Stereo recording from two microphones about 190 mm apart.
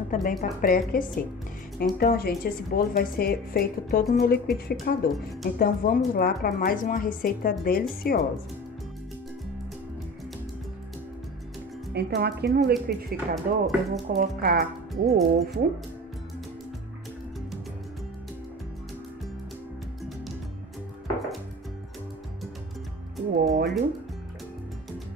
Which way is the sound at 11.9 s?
60° right (ahead or behind).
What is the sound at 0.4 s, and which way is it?
Speech, 45° left (ahead or behind).